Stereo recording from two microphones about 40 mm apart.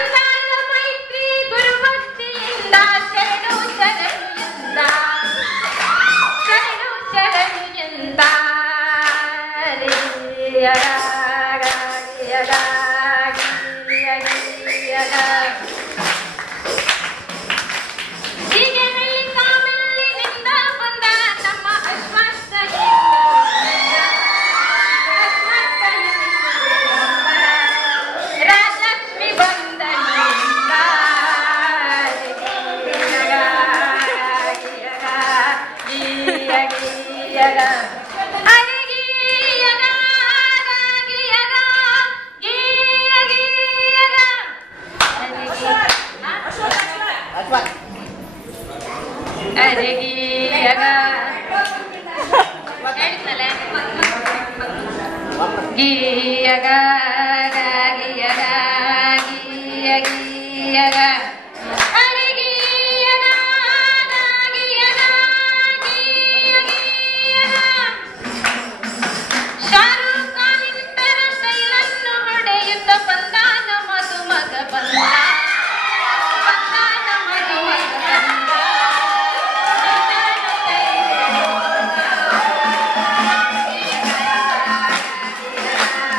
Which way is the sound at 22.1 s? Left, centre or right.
Right.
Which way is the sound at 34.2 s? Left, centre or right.
Centre.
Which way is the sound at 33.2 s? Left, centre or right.
Left.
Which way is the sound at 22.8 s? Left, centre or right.
Right.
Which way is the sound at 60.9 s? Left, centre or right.
Left.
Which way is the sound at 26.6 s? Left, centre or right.
Right.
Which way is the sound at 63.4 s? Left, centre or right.
Left.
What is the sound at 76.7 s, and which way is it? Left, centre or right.
Children playing, left.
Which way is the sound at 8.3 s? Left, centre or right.
Centre.